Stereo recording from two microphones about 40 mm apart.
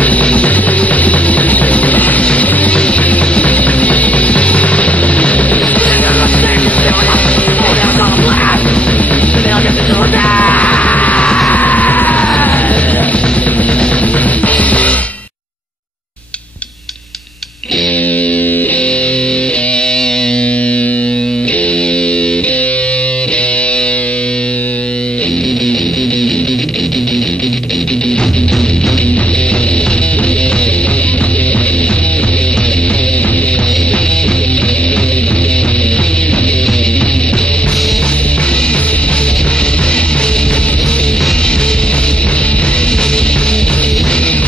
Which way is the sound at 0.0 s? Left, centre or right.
Left.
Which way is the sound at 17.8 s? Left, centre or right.
Left.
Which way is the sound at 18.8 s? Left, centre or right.
Left.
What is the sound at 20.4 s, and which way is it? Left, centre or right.
Music, left.